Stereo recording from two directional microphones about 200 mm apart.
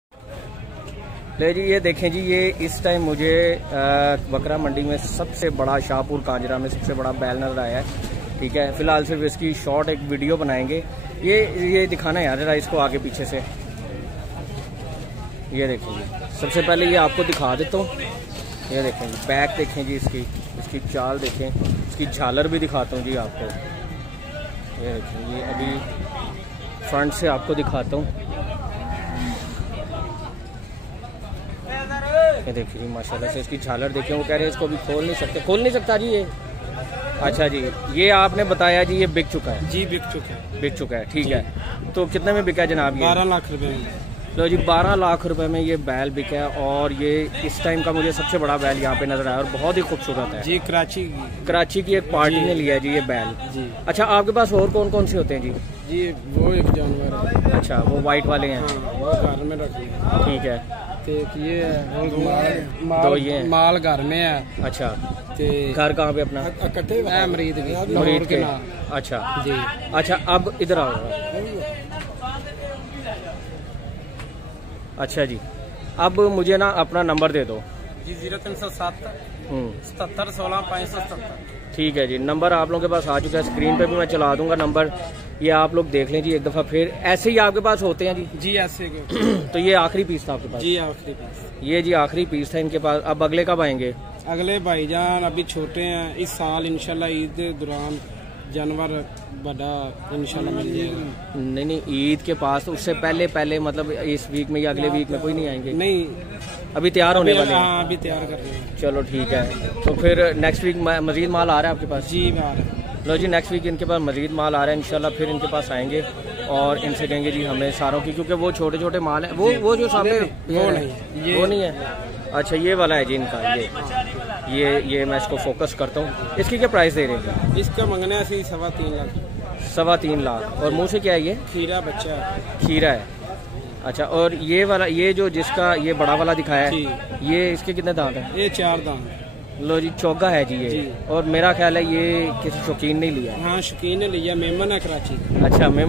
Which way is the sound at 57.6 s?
5° right (ahead or behind).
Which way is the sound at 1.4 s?
10° right (ahead or behind).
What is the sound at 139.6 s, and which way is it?
Speech, 5° right (ahead or behind).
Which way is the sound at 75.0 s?
10° right (ahead or behind).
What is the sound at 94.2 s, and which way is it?
Speech, 35° right (ahead or behind).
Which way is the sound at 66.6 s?
35° right (ahead or behind).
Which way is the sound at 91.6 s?
Centre (ahead or behind).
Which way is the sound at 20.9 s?
15° right (ahead or behind).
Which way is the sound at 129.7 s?
5° right (ahead or behind).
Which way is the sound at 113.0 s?
Centre (ahead or behind).